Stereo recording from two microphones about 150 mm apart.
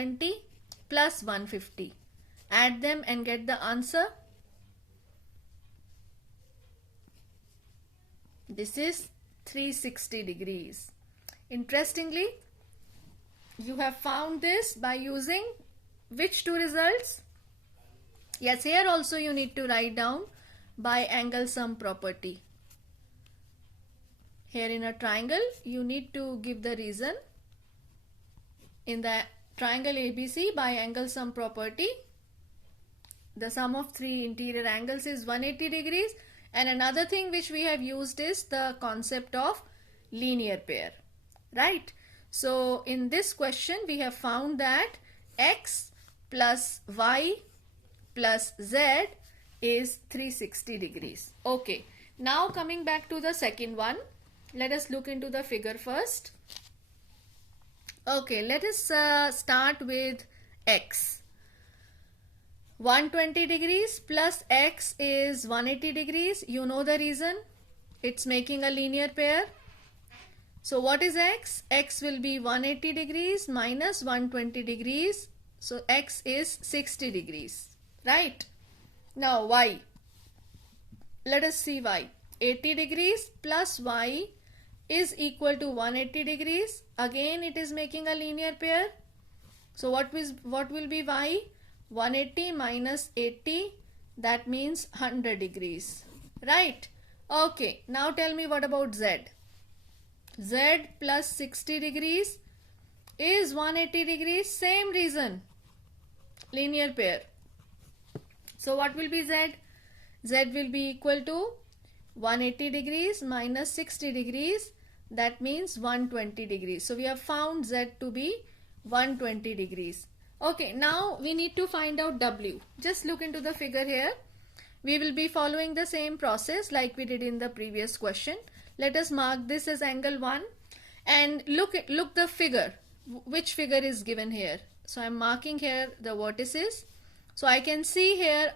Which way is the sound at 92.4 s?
20° left (ahead or behind).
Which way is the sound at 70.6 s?
25° left (ahead or behind).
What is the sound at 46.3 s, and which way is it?
A woman's voice, 20° left (ahead or behind).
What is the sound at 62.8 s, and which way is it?
A woman's voice, 20° left (ahead or behind).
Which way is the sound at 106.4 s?
25° left (ahead or behind).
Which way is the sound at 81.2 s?
20° left (ahead or behind).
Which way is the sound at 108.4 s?
15° left (ahead or behind).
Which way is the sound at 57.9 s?
20° left (ahead or behind).